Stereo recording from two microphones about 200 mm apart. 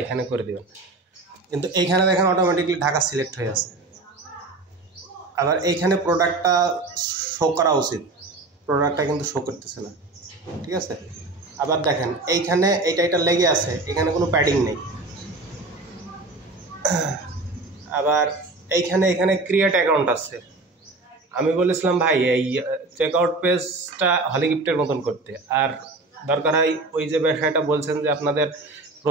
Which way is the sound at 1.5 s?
20° right (ahead or behind).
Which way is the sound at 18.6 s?
10° right (ahead or behind).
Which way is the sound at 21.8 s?
5° right (ahead or behind).